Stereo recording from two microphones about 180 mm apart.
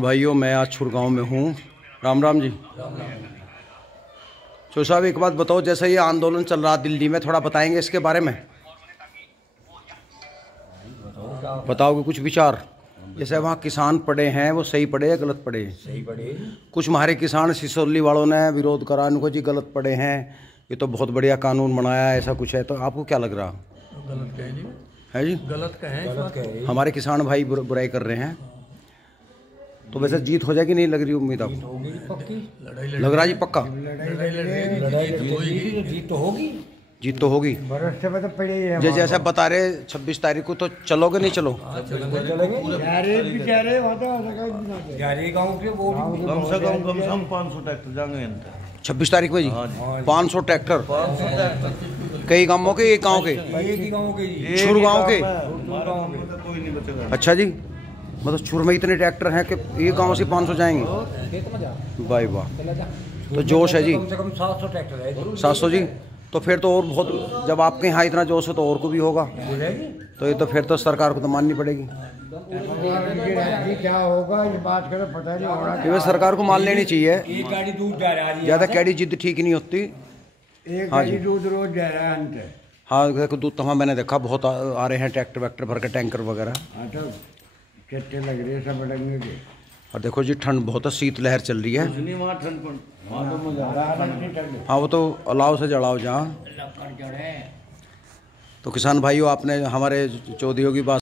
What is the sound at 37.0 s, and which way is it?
A man's voice, 5° left (ahead or behind).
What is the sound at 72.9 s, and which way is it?
Speech, 60° left (ahead or behind).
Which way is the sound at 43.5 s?
55° left (ahead or behind).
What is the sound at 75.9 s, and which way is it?
Speech, centre (ahead or behind).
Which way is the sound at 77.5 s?
40° right (ahead or behind).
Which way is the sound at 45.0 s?
90° right.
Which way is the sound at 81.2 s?
65° left (ahead or behind).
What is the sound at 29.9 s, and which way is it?
A man's voice, 10° left (ahead or behind).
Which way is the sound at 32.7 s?
Centre (ahead or behind).